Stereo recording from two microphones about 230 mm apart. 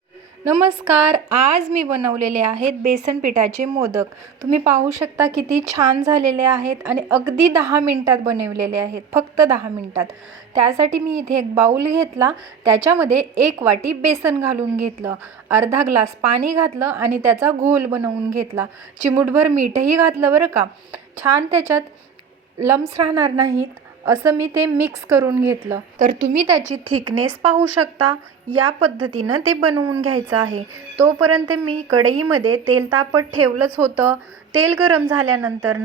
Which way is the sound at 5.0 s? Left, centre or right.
Centre.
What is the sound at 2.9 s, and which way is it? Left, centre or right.
A woman's voice, right.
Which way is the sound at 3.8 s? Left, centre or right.
Centre.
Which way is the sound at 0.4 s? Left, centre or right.
Centre.